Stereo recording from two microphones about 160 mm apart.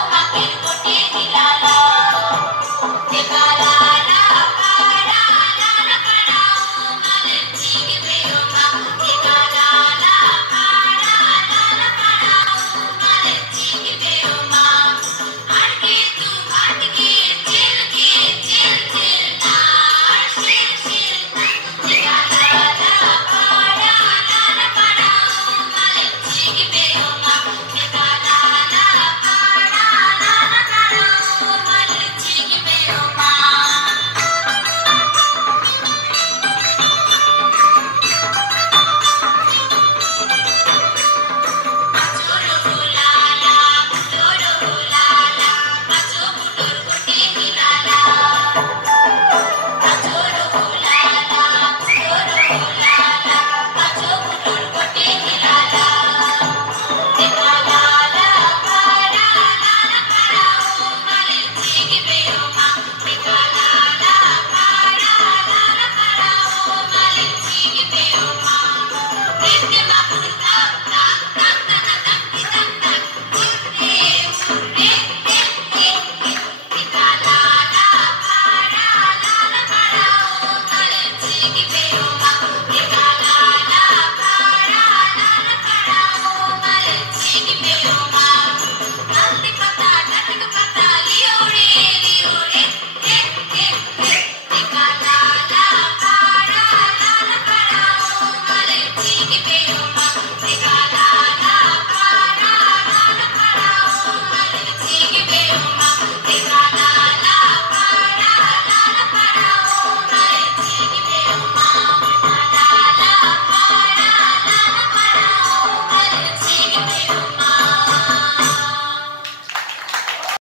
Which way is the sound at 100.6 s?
45° right (ahead or behind).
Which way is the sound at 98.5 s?
45° right (ahead or behind).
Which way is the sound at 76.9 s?
45° right (ahead or behind).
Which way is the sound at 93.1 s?
50° right (ahead or behind).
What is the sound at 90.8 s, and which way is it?
Music, 50° right (ahead or behind).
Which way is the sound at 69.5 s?
40° right (ahead or behind).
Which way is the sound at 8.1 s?
45° right (ahead or behind).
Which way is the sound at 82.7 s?
50° right (ahead or behind).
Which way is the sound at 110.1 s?
45° right (ahead or behind).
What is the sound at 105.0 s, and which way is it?
Music, 50° right (ahead or behind).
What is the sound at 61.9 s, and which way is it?
Music, 40° right (ahead or behind).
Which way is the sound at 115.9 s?
30° right (ahead or behind).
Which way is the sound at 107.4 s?
50° right (ahead or behind).